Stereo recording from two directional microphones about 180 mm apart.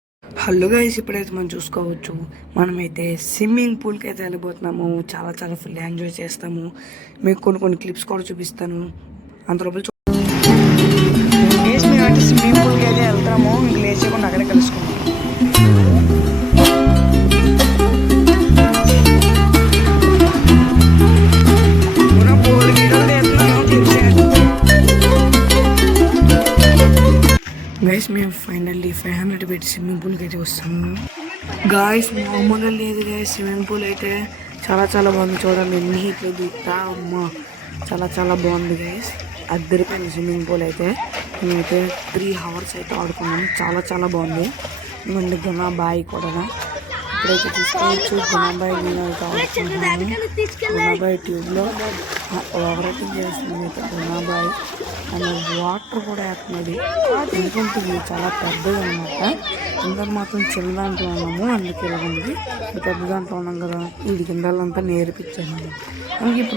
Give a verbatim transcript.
Hello guys, ఇప్పుడైతే మనం చూసుకోవచ్చు మనమైతే స్విమ్మింగ్ పూల్కి అయితే వెళ్ళిపోతున్నాము. చాలా చాలా ఫుల్ ఎంజాయ్ చేస్తాము. మీకు కొన్ని కొన్ని క్లిప్స్ కూడా చూపిస్తాను. అంతలోపల మేమైతే స్విమ్మింగ్ పూల్కి అయితే వెళ్తాము. ఇంక లేచేయకుండా అక్కడే కలుసుకుంటాం. గైస్ మేము ఫైనల్లీ ఫైవ్ హండ్రెడ్ పెట్టి స్విమ్మింగ్ పూల్కి అయితే వస్తాము. గాయస్ మామూలుగా లేదు గైస్, స్విమ్మింగ్ పూల్ అయితే చాలా చాలా బాగుంది. చూడండి ఎన్ని హీట్లో దూకుతా అమ్మ, చాలా చాలా బాగుంది గైస్. అద్దరిపోయింది స్విమ్మింగ్ పూల్ అయితే. మేమైతే త్రీ అవర్స్ అయితే ఆడుకున్నాము. చాలా చాలా బాగుంది. ఇవ్వండి గుణాబాయి కూడా ఇప్పుడైతే తీసుకోవచ్చు. గుణాబాయి నేను అయితే ఆడుతున్నాను. గుణాబాయి ట్యూబ్లో ఓవరాక్టింగ్ చేస్తుంది అయితే గుణాబాయి. అండ్ వాటర్ కూడా వేస్తున్నది. ఎందుకంటే ఇది చాలా పెద్దది అనమాట. కింద మాత్రం చిన్న దాంట్లో ఉన్నాము, అందుకే ఇలా ఉంది. పెద్ద దాంట్లో ఉన్నాం కదా, ఇది కిందలంతా నేర్పించాను. ఇంక ఇప్పుడు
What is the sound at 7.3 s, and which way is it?
Speech, 50° right (ahead or behind).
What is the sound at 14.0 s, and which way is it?
Speech, centre (ahead or behind).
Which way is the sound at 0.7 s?
50° right (ahead or behind).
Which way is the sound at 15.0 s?
Centre (ahead or behind).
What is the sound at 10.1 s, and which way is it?
Music, centre (ahead or behind).